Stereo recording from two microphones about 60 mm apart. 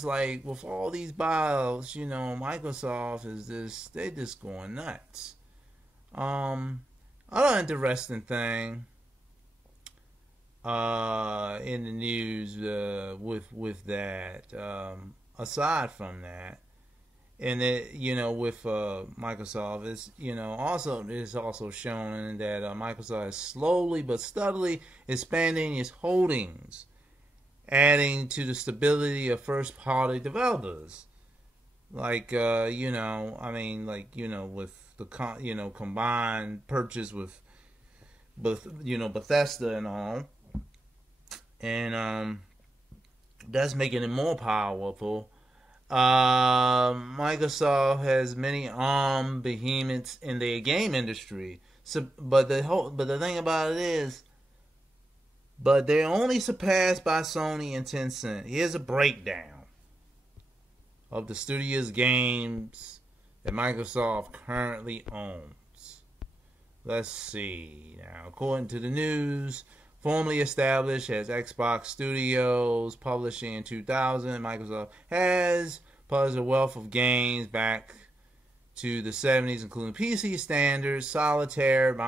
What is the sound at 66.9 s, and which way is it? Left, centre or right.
Speech, centre.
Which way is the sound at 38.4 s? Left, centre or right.
Centre.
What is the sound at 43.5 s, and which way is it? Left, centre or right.
Speech, centre.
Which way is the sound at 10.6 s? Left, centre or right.
Centre.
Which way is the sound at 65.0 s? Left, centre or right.
Right.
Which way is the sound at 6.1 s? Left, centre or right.
Centre.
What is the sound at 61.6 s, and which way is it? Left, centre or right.
Speech, centre.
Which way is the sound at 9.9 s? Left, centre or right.
Centre.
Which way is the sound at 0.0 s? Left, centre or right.
Centre.